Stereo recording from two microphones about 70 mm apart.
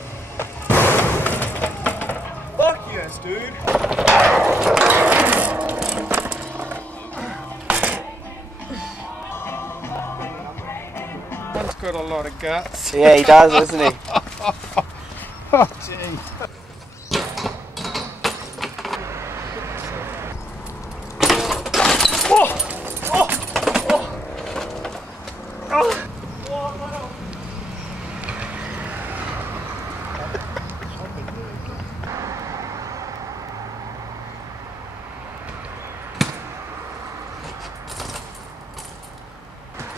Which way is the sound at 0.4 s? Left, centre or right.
Left.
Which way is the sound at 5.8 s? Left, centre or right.
Centre.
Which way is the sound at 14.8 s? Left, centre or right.
Centre.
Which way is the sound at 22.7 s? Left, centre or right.
Right.